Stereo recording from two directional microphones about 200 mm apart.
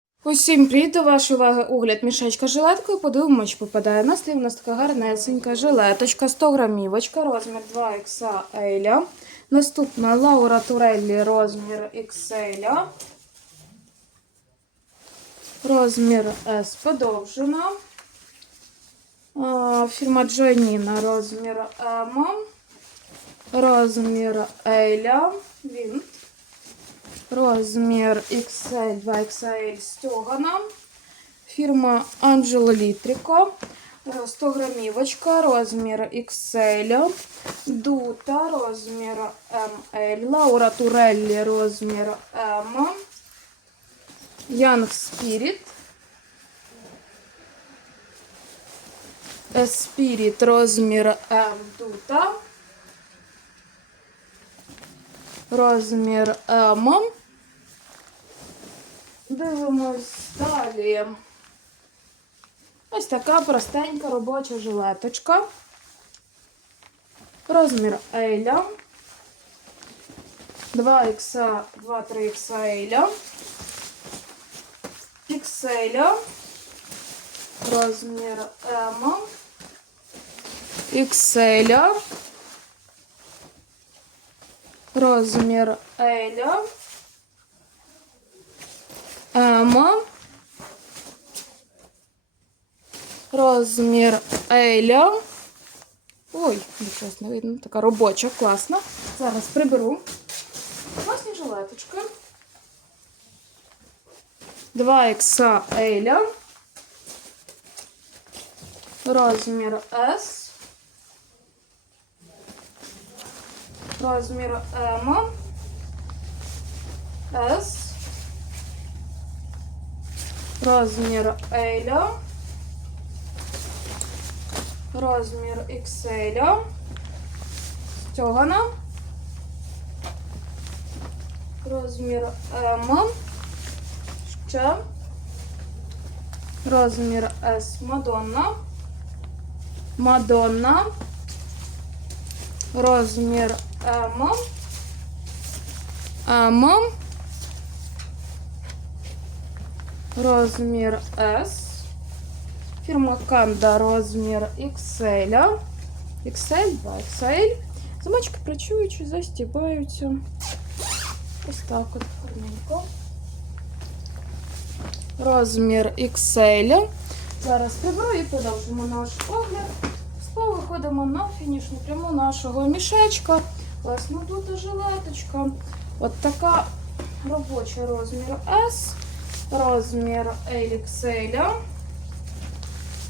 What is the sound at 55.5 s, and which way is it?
Speech, 55° right (ahead or behind).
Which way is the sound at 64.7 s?
40° right (ahead or behind).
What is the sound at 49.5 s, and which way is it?
Speech, 55° right (ahead or behind).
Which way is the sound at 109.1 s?
55° right (ahead or behind).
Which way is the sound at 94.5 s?
55° right (ahead or behind).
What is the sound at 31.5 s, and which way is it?
Speech, 45° right (ahead or behind).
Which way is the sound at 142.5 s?
45° right (ahead or behind).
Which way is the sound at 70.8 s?
60° right (ahead or behind).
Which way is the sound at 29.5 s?
60° right (ahead or behind).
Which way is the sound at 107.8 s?
50° right (ahead or behind).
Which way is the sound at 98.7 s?
55° right (ahead or behind).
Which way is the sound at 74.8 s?
5° right (ahead or behind).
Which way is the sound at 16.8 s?
60° right (ahead or behind).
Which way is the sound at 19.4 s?
40° right (ahead or behind).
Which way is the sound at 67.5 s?
55° right (ahead or behind).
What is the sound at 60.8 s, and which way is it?
Speech, 10° right (ahead or behind).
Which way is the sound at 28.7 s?
20° right (ahead or behind).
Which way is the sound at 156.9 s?
45° right (ahead or behind).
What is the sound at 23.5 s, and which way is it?
Speech, 60° right (ahead or behind).